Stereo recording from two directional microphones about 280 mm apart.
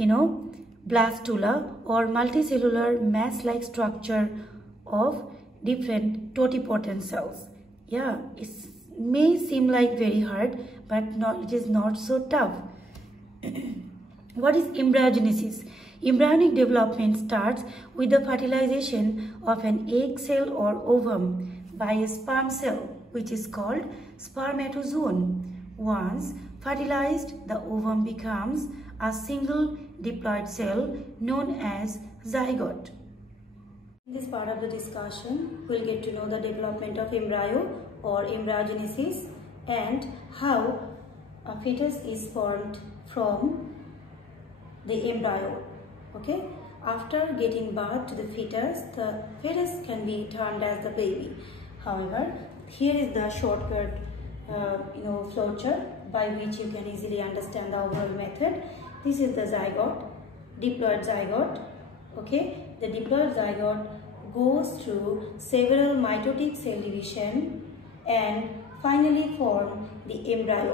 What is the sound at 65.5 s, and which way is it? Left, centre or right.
A woman's voice, left.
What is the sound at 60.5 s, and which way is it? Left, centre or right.
A woman's voice, left.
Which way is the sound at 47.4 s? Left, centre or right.
Centre.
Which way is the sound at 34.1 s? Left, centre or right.
Centre.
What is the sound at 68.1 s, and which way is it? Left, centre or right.
A woman's voice, left.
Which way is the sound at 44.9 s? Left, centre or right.
Centre.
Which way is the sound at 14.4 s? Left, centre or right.
Centre.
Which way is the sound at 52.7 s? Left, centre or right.
Left.